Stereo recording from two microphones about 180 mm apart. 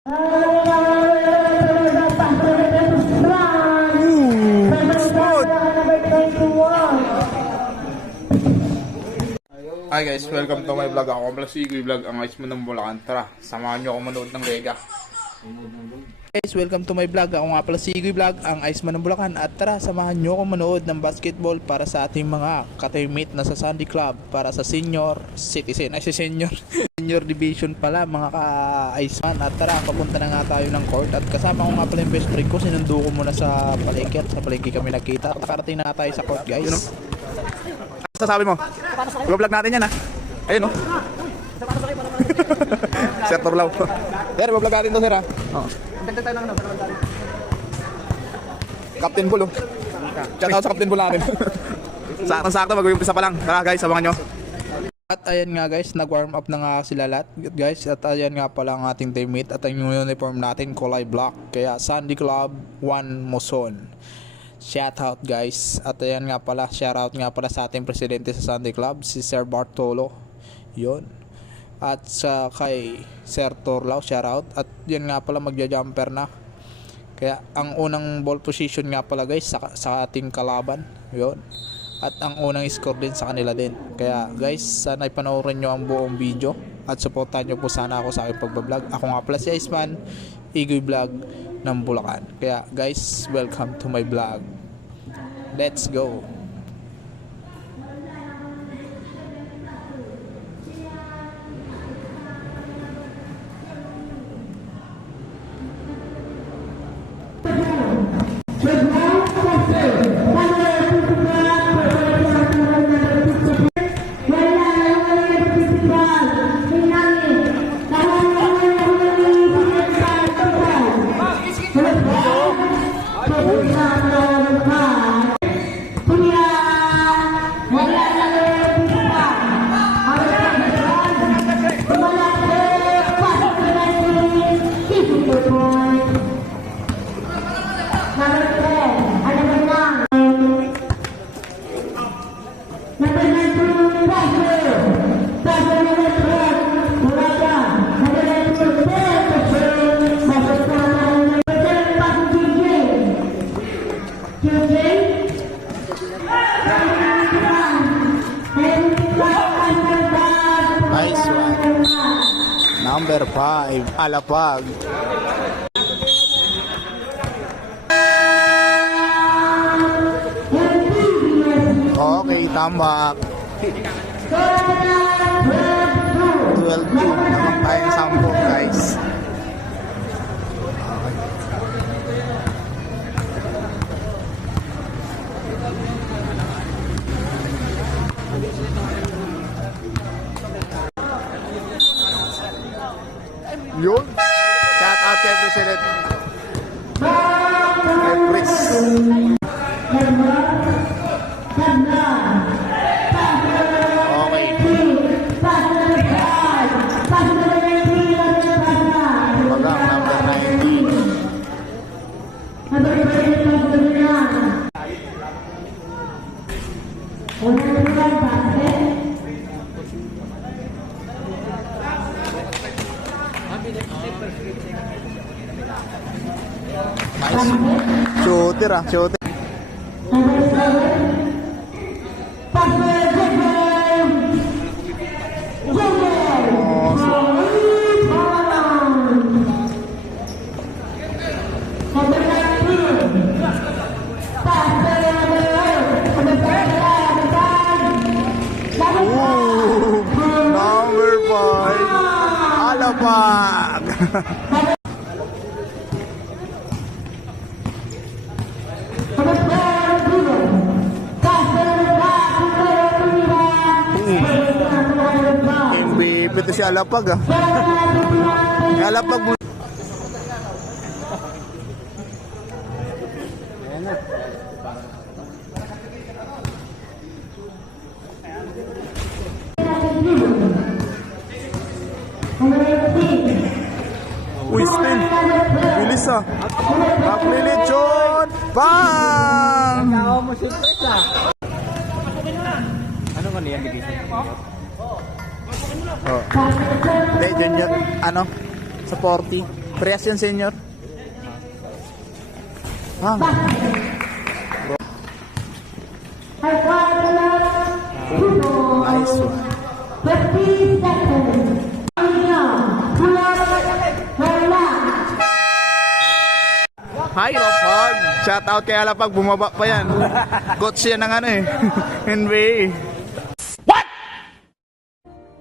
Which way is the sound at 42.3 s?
10° right (ahead or behind).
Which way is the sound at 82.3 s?
35° left (ahead or behind).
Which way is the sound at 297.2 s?
15° left (ahead or behind).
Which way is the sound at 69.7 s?
35° left (ahead or behind).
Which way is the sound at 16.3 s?
50° left (ahead or behind).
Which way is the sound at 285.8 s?
15° left (ahead or behind).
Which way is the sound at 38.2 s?
5° right (ahead or behind).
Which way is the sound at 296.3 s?
Centre (ahead or behind).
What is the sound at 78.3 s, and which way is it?
Speech, 35° left (ahead or behind).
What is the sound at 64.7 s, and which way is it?
Speech, 40° left (ahead or behind).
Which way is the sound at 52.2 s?
Centre (ahead or behind).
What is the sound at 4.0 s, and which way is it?
Music, 10° left (ahead or behind).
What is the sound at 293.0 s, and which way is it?
Vehicle, 10° left (ahead or behind).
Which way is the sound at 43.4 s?
15° right (ahead or behind).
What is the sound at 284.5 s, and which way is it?
Music, 10° left (ahead or behind).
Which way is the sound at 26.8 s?
30° left (ahead or behind).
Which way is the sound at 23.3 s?
40° left (ahead or behind).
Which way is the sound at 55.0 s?
50° left (ahead or behind).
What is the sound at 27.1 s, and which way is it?
A man's voice, 50° left (ahead or behind).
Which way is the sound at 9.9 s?
10° right (ahead or behind).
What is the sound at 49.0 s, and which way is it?
A man's voice, 20° right (ahead or behind).